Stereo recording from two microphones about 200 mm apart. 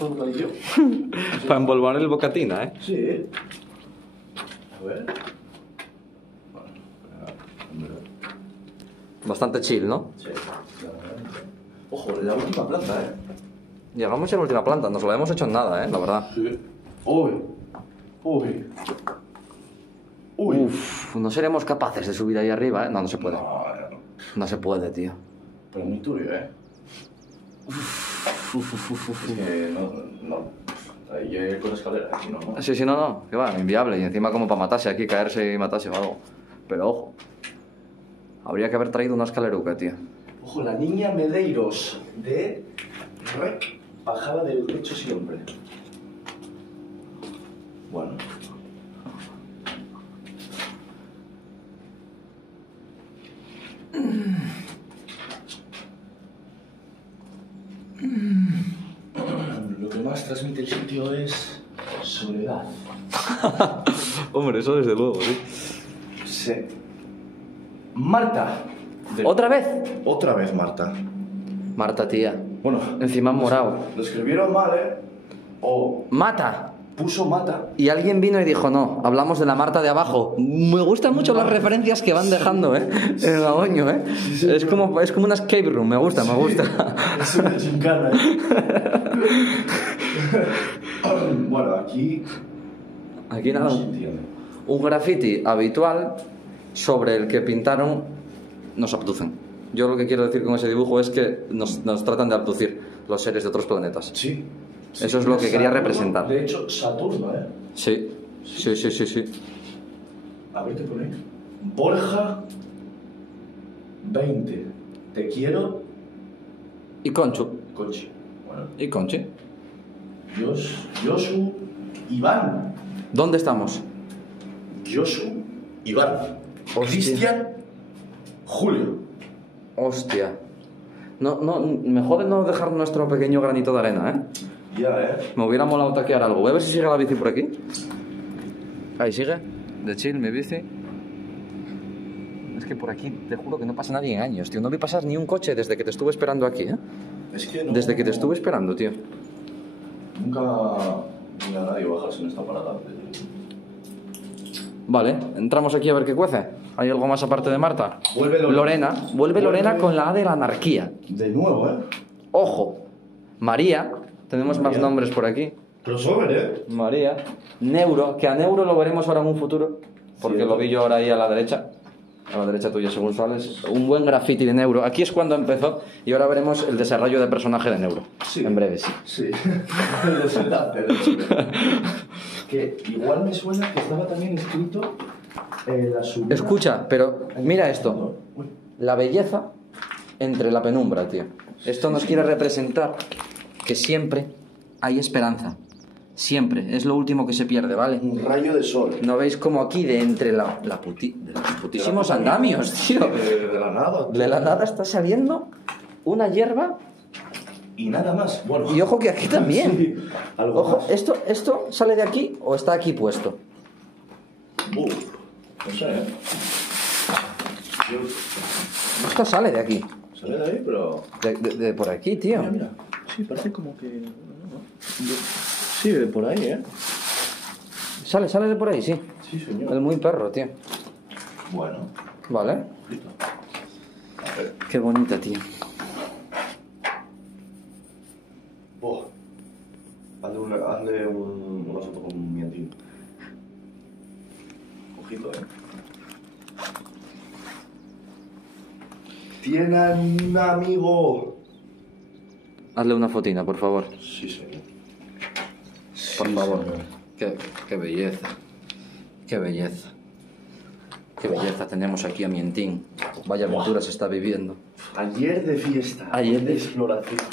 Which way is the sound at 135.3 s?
10° left (ahead or behind).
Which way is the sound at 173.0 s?
15° left (ahead or behind).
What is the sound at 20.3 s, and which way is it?
Speech, 5° right (ahead or behind).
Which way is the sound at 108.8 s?
15° left (ahead or behind).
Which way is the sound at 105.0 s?
15° right (ahead or behind).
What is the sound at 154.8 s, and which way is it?
Speech, 30° left (ahead or behind).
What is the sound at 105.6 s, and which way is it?
Speech, 5° left (ahead or behind).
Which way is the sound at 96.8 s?
20° right (ahead or behind).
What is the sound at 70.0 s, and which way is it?
Speech, 70° right (ahead or behind).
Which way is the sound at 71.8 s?
15° right (ahead or behind).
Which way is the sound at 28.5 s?
5° right (ahead or behind).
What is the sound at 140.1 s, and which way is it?
A man's voice, 5° right (ahead or behind).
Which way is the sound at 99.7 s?
20° right (ahead or behind).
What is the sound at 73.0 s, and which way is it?
A man's voice, centre (ahead or behind).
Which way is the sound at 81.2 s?
30° right (ahead or behind).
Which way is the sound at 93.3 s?
15° right (ahead or behind).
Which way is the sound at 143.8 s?
15° right (ahead or behind).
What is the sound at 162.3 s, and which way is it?
Speech, 5° right (ahead or behind).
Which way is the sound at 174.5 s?
5° left (ahead or behind).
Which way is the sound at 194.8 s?
10° right (ahead or behind).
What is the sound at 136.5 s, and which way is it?
A man's voice, 10° left (ahead or behind).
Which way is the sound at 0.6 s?
Centre (ahead or behind).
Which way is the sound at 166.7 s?
15° right (ahead or behind).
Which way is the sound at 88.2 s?
15° right (ahead or behind).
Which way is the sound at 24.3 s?
10° right (ahead or behind).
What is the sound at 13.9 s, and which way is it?
A man's voice, 15° right (ahead or behind).